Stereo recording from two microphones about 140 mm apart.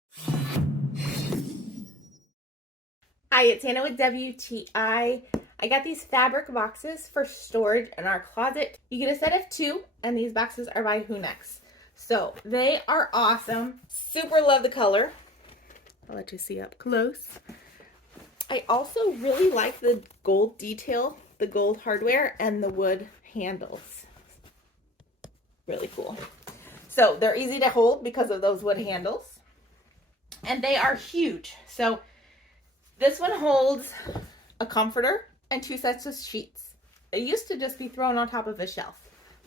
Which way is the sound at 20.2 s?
85° left.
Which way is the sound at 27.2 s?
30° left (ahead or behind).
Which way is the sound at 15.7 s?
90° left.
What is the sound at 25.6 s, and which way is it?
Speech, 45° left (ahead or behind).